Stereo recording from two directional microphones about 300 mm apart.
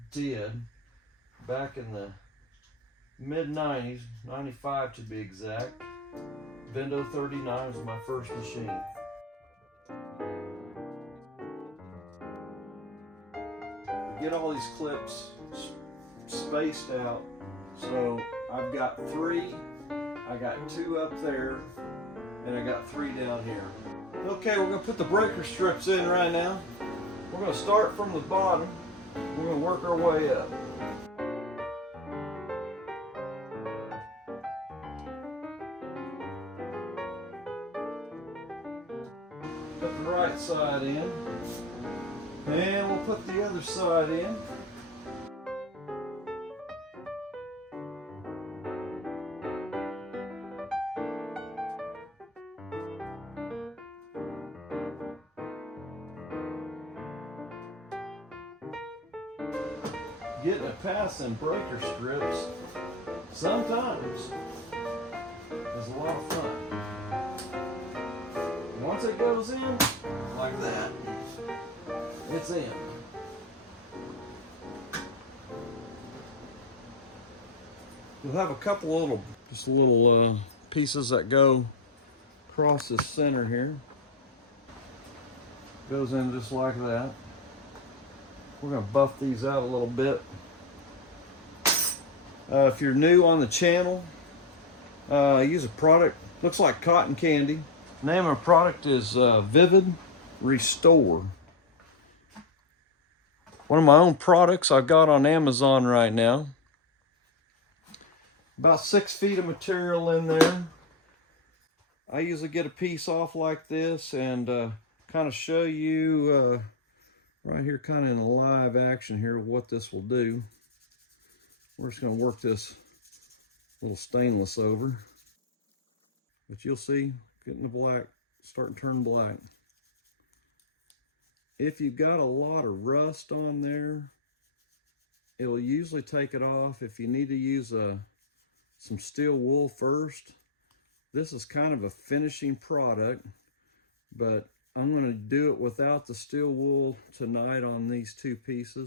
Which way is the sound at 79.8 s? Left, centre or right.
Left.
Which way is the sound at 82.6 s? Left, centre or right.
Left.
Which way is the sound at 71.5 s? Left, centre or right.
Centre.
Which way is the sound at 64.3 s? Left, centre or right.
Centre.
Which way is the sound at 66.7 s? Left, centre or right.
Centre.